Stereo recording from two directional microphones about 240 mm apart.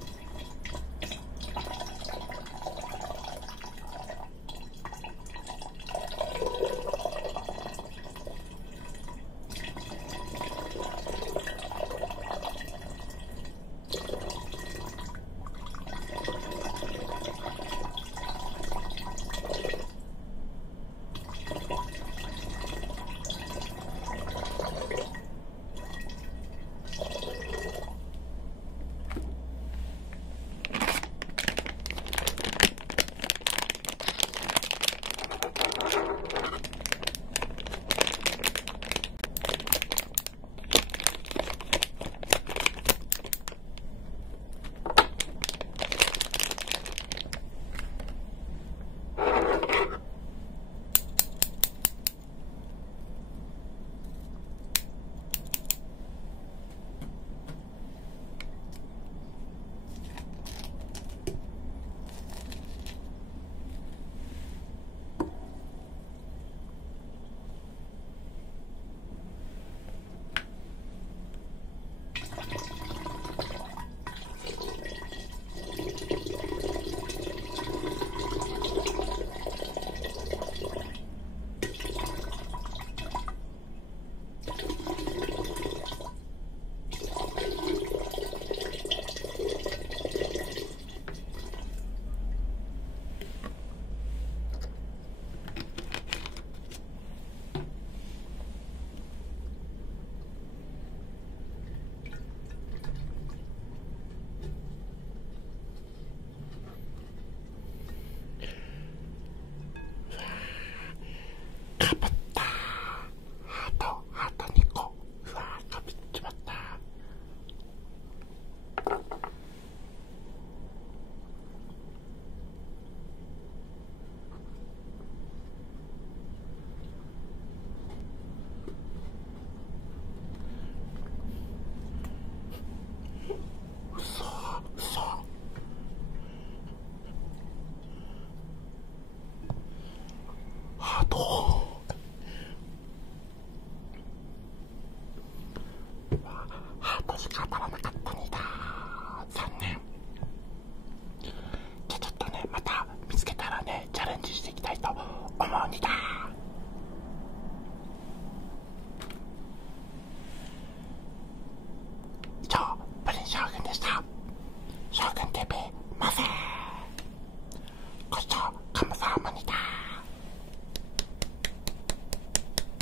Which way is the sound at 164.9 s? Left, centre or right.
Centre.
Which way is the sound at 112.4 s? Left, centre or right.
Centre.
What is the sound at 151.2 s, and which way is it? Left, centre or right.
Whispering, centre.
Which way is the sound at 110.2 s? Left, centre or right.
Left.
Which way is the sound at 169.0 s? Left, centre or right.
Centre.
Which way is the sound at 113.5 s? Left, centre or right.
Centre.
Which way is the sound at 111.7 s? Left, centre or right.
Left.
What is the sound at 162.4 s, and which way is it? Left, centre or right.
Whispering, centre.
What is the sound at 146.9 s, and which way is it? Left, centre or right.
Whispering, centre.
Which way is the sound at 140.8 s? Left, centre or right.
Centre.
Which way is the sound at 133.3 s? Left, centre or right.
Left.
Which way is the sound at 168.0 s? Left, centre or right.
Centre.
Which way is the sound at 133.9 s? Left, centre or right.
Centre.